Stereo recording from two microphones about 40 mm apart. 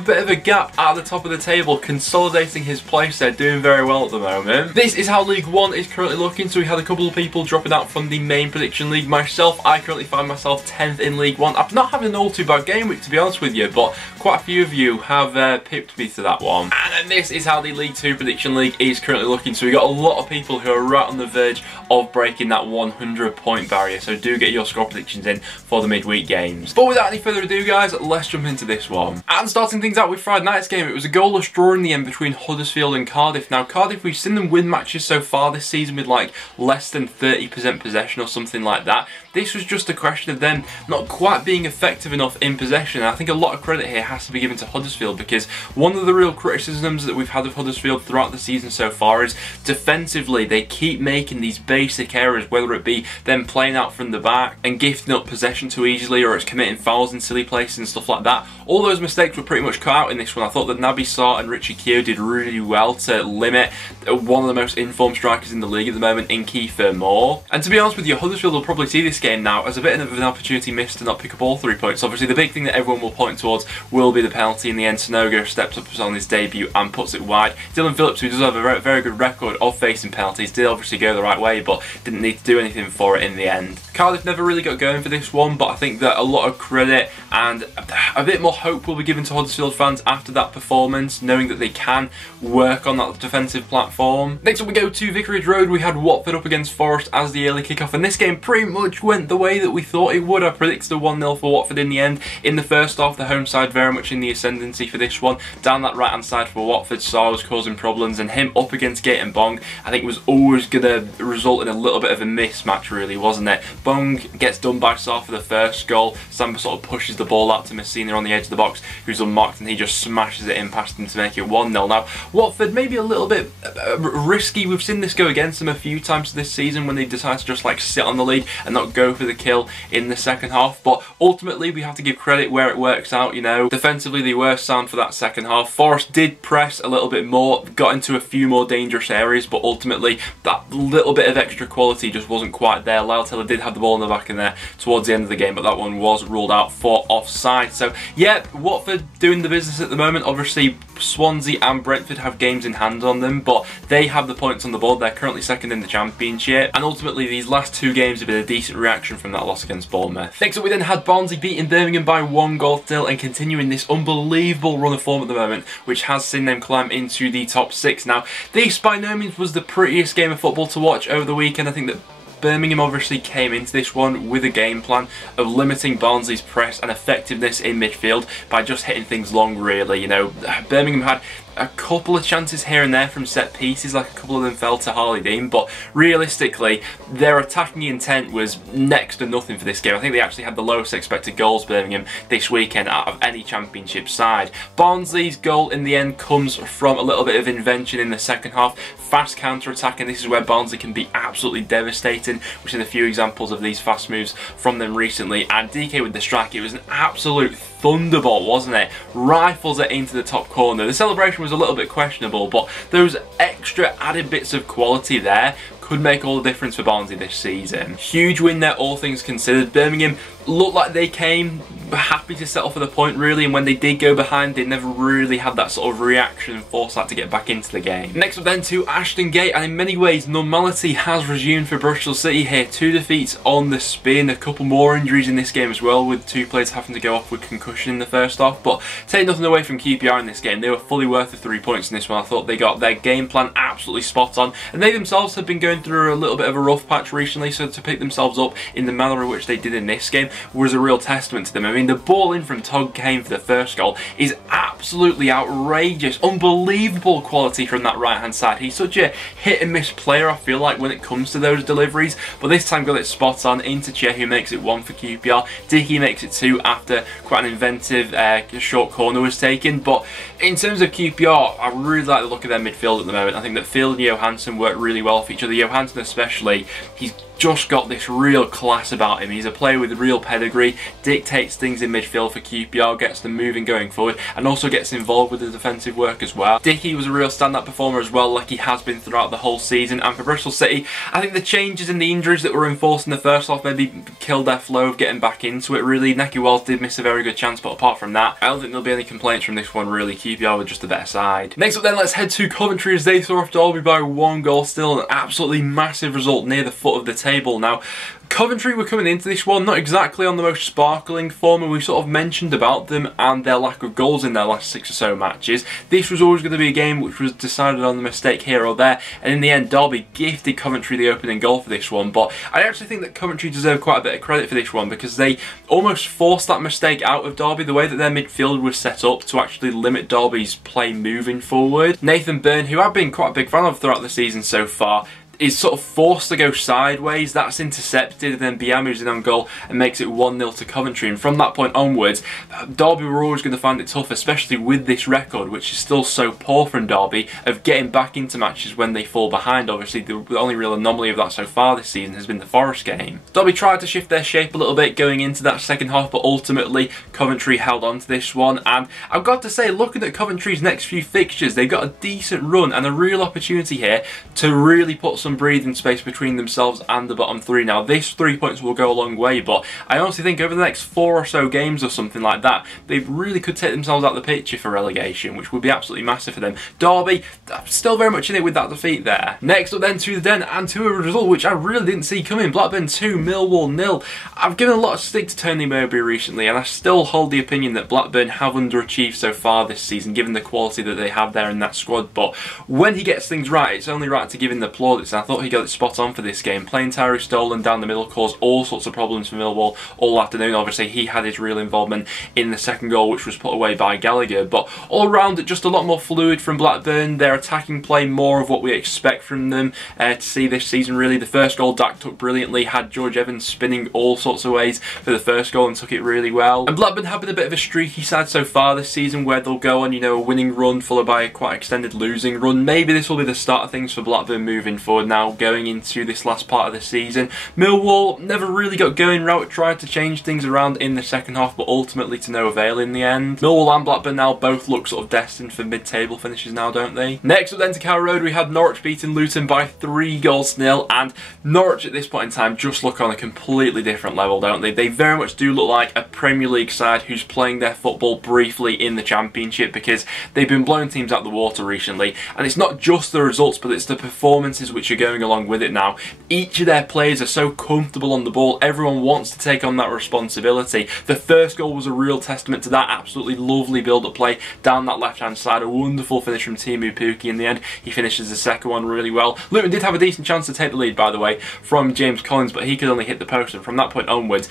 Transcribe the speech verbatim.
Bit of a gap at the top of the table, consolidating his place there, doing very well at the moment. This is how League One is currently looking. So we had a couple of people dropping out from the main prediction league. Myself, I currently find myself tenth in League One. I'm not having an all too bad game week, to be honest with you, but quite a few of you have uh, pipped me to that one. And then this is how the League Two prediction league is currently looking. So we got a lot of people who are right on the verge of breaking that one hundred point barrier. So do get your score predictions in for the midweek games. But without any further ado, guys, let's jump into this one. And starting things out with Friday night's game, it was a goalless draw in the end between Huddersfield and Cardiff. Now Cardiff, we've seen them win matches so far this season with like less than thirty percent possession or something like that. This was just a question of them not quite being effective enough in possession. And I think a lot of credit here has to be given to Huddersfield, because one of the real criticisms that we've had of Huddersfield throughout the season so far is defensively they keep making these basic errors, whether it be them playing out from the back and gifting up possession too easily, or it's committing fouls in silly places and stuff like that. All those mistakes were pretty much cut out in this one. I thought that Naby Sarr and Richie Keogh did really well to limit one of the most informed strikers in the league at the moment in Kiefer Moore. And to be honest with you, Huddersfield will probably see this game now as a bit of an opportunity missed to not pick up all three points. Obviously the big thing that everyone will point towards will be the penalty in the end. Sanogo steps up on his debut and puts it wide. Dylan Phillips, who does have a very, very good record of facing penalties, did obviously go the right way but didn't need to do anything for it in the end. Cardiff never really got going for this one, but I think that a lot of credit and a bit more hope will be given to Huddersfield fans after that performance, knowing that they can work on that defensive platform. Next up we go to Vicarage Road. We had Watford up against Forest as the early kickoff, and this game pretty much went the way that we thought it would. I predicted a one nil for Watford in the end. In the first half, the home side very much in the ascendancy for this one. Down that right hand side for Watford, Sarr was causing problems, and him up against Gaëtan Bong I think was always going to result in a little bit of a mismatch, really, wasn't it? Bong gets done by Sarr for the first goal. Samba sort of pushes the ball out to Messina on the edge of the box, who's unmarked, and he just smashes it in past him to make it one nil. Now Watford maybe a little bit uh, risky. We've seen this go against them a few times this season when they decide to just like sit on the lead and not go for the kill in the second half, but ultimately we have to give credit where it works out, you know. Defensively they were sound for that second half. Forest did press a little bit more, got into a few more dangerous areas, but ultimately that little bit of extra quality just wasn't quite there. Lyle Taylor did have the ball in the back in there towards the end of the game, but that one was ruled out for offside. So yeah, Watford doing the business at the moment. Obviously Swansea and Brentford have games in hand on them, but they have the points on the board. They're currently second in the Championship, and ultimately these last two games have been a decent reaction from that loss against Bournemouth. Next up we then had Barnsley beating Birmingham by one goal to nil and continuing this unbelievable run of form at the moment, which has seen them climb into the top six. Now this by no means was the prettiest game of football to watch over the weekend. I think that Birmingham obviously came into this one with a game plan of limiting Barnsley's press and effectiveness in midfield by just hitting things long, really. You know, Birmingham had a couple of chances here and there from set pieces, like a couple of them fell to Harley Dean, but realistically their attacking intent was next to nothing for this game. I think they actually had the lowest expected goals, Birmingham, this weekend out of any Championship side. Barnsley's goal in the end comes from a little bit of invention in the second half, fast counter-attack, and this is where Barnsley can be absolutely devastating. We've seen a few examples of these fast moves from them recently, and D K with the strike, it was an absolute thunderbolt, wasn't it? Rifles it into the top corner. The celebration was a little bit questionable, but those extra added bits of quality there could make all the difference for Barnsley this season. Huge win there, all things considered. Birmingham looked like they came happy to settle for the point, really, and when they did go behind, they never really had that sort of reaction and foresight to get back into the game. Next up then to Ashton Gate, and in many ways normality has resumed for Bristol City here. Two defeats on the spin, a couple more injuries in this game as well, with two players having to go off with concussion in the first half, but take nothing away from Q P R in this game. They were fully worth the three points in this one. I thought they got their game plan absolutely spot on, and they themselves have been going through a little bit of a rough patch recently, so to pick themselves up in the manner in which they did in this game was a real testament to them. I mean, the ball in from Todd Kane for the first goal is absolutely outrageous, unbelievable quality from that right hand side. He's such a hit and miss player, I feel like, when it comes to those deliveries, but this time got it spot on into Che, who makes it one for Q P R. Dickey makes it two after quite an inventive uh, short corner was taken. But in terms of Q P R, I really like the look of their midfield at the moment. I think that Field and Johansson work really well off each other. Johansson especially, he's just got this real class about him. He's a player with real pedigree, dictates things in midfield for Q P R, gets them moving going forward, and also gets involved with the defensive work as well. Dickey was a real standout performer as well, like he has been throughout the whole season. And for Bristol City, I think the changes and the injuries that were enforced in the first half maybe killed their flow of getting back into it, really. Necky Wells did miss a very good chance, but apart from that, I don't think there'll be any complaints from this one, really. Q P R were just the better side. Next up then, let's head to Coventry, as they saw off Derby by one goal. Still an absolutely massive result near the foot of the table now. Coventry were coming into this one not exactly on the most sparkling form, and we sort of mentioned about them and their lack of goals in their last six or so matches. This was always going to be a game which was decided on the mistake here or there, and in the end Derby gifted Coventry the opening goal for this one. But I actually think that Coventry deserve quite a bit of credit for this one, because they almost forced that mistake out of Derby, the way that their midfield was set up to actually limit Derby's play moving forward. Nathan Byrne, who I've been quite a big fan of throughout the season so far, is sort of forced to go sideways. That's intercepted, and then Biamu's in on goal and makes it one nil to Coventry. And from that point onwards, Derby were always going to find it tough, especially with this record, which is still so poor from Derby, of getting back into matches when they fall behind. Obviously, the only real anomaly of that so far this season has been the Forest game. Derby tried to shift their shape a little bit going into that second half, but ultimately Coventry held on to this one. And I've got to say, looking at Coventry's next few fixtures, they've got a decent run and a real opportunity here to really put some breathing space between themselves and the bottom three. Now, this three points will go a long way, but I honestly think over the next four or so games or something like that, they really could take themselves out of the picture for relegation, which would be absolutely massive for them. Derby, still very much in it with that defeat there. Next up then to the Den, and to a result which I really didn't see coming. Blackburn two, Millwall nil. I've given a lot of stick to Tony Mowbray recently, and I still hold the opinion that Blackburn have underachieved so far this season, given the quality that they have there in that squad. But when he gets things right, it's only right to give him the plaudits. I thought he got it spot on for this game. Playing Tyree Stolen down the middle caused all sorts of problems for Millwall all afternoon. Obviously, he had his real involvement in the second goal, which was put away by Gallagher. But all around, just a lot more fluid from Blackburn. Their attacking play, more of what we expect from them uh, to see this season, really. The first goal Dak took brilliantly, had George Evans spinning all sorts of ways for the first goal and took it really well. And Blackburn have been a bit of a streaky side so far this season, where they'll go on, you know, a winning run followed by a quite extended losing run. Maybe this will be the start of things for Blackburn moving forward now, going into this last part of the season. Millwall never really got going route, tried to change things around in the second half, but ultimately to no avail in the end. Millwall and Blackburn now both look sort of destined for mid-table finishes now, don't they? Next up then to Carrow Road, we had Norwich beating Luton by three goals to nil, and Norwich at this point in time just look on a completely different level, don't they? They very much do look like a Premier League side who's playing their football briefly in the Championship, because they've been blowing teams out of the water recently, and it's not just the results, but it's the performances which are going along with it now. Each of their players are so comfortable on the ball, everyone wants to take on that responsibility. The first goal was a real testament to that. Absolutely lovely build-up play down that left-hand side, a wonderful finish from Timu Pukki in the end. He finishes the second one really well. Luton did have a decent chance to take the lead, by the way, from James Collins, but he could only hit the post, and from that point onwards,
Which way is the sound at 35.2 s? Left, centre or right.
Centre.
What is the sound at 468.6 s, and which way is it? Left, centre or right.
Speech, centre.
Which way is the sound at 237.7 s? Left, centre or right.
Centre.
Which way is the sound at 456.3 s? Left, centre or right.
Centre.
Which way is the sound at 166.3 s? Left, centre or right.
Centre.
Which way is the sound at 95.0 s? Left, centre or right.
Centre.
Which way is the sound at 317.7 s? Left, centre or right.
Centre.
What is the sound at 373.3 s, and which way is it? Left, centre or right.
Speech, centre.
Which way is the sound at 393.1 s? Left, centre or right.
Centre.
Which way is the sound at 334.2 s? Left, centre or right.
Left.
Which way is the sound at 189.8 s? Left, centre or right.
Centre.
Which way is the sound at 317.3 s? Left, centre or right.
Centre.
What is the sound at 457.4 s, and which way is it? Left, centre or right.
Speech, centre.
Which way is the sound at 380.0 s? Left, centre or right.
Centre.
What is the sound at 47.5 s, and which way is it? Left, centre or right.
Speech, centre.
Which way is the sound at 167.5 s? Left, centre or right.
Centre.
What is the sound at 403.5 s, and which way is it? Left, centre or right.
Speech, centre.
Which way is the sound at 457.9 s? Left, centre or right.
Centre.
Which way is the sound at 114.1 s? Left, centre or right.
Centre.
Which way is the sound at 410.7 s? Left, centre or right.
Centre.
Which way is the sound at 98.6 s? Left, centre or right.
Centre.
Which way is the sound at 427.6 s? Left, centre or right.
Centre.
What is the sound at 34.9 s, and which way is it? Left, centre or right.
Speech, centre.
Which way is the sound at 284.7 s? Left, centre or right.
Centre.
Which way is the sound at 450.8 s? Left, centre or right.
Centre.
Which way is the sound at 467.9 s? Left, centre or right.
Centre.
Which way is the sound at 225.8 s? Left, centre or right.
Centre.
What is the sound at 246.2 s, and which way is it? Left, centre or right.
Speech, centre.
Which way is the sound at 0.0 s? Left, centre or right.
Centre.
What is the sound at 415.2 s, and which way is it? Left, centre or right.
Speech, centre.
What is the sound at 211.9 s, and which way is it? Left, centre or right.
Speech, centre.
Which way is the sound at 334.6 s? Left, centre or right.
Centre.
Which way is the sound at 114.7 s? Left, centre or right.
Centre.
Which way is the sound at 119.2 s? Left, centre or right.
Centre.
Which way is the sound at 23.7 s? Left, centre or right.
Centre.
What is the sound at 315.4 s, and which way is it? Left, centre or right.
Speech, centre.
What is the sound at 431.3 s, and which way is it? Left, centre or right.
Speech, centre.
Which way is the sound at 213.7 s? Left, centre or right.
Centre.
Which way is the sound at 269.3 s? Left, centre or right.
Centre.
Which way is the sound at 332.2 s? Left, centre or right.
Centre.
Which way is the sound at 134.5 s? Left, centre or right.
Centre.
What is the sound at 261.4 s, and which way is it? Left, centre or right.
Speech, centre.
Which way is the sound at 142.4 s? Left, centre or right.
Centre.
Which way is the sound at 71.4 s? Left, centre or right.
Centre.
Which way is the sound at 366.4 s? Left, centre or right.
Centre.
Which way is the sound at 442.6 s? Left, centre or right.
Left.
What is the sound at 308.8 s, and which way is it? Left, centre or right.
Speech, centre.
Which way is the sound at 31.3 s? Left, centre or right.
Centre.